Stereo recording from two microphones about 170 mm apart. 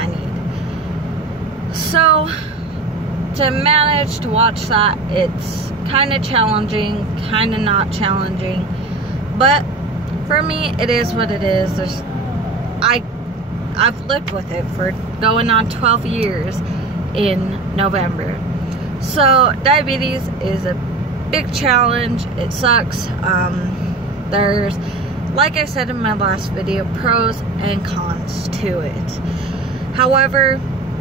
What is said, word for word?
I need. So to manage to watch that, it's kind of challenging, kind of not challenging, but for me it is what it is. There's I I've lived with it for going on twelve years in November. So diabetes is a big challenge. It sucks. Um, there's, like I said in my last video, pros and cons to it. However,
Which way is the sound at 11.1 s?
30° right (ahead or behind).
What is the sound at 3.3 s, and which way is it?
Speech, 35° right (ahead or behind).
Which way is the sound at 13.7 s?
30° right (ahead or behind).